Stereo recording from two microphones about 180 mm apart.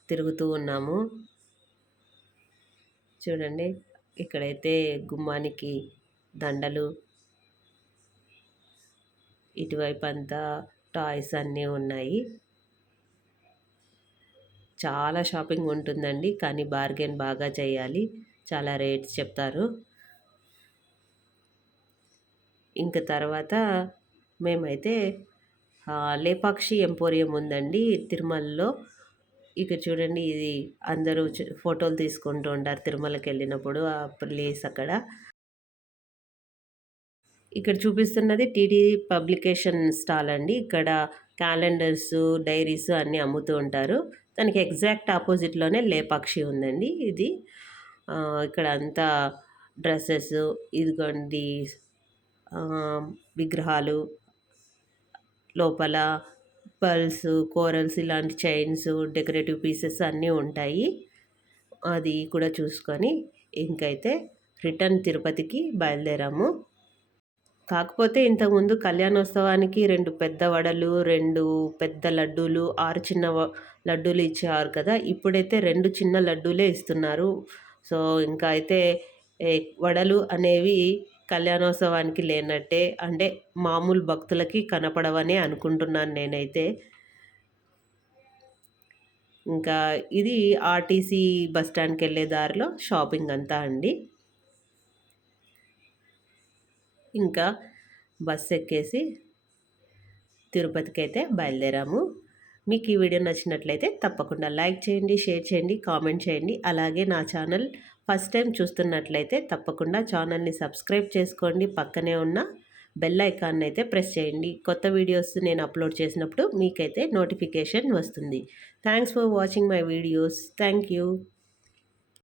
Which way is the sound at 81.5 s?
10° right (ahead or behind).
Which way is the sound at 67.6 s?
15° right (ahead or behind).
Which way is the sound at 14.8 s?
10° right (ahead or behind).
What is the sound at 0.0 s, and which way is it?
Speech, 15° right (ahead or behind).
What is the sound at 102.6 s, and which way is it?
Speech, 10° right (ahead or behind).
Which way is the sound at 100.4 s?
10° right (ahead or behind).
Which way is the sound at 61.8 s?
10° right (ahead or behind).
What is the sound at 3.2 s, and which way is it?
Speech, 10° right (ahead or behind).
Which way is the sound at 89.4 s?
10° right (ahead or behind).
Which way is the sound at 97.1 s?
10° right (ahead or behind).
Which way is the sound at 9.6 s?
10° right (ahead or behind).